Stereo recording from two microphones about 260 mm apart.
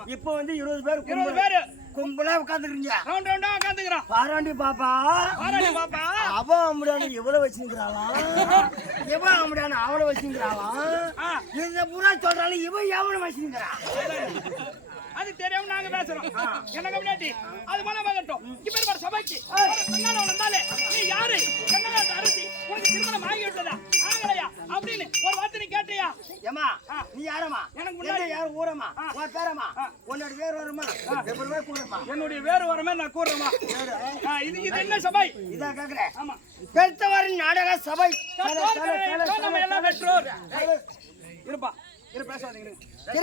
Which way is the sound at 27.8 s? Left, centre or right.
Centre.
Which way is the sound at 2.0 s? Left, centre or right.
Centre.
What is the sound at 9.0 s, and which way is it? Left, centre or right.
Speech, centre.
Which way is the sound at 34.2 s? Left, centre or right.
Centre.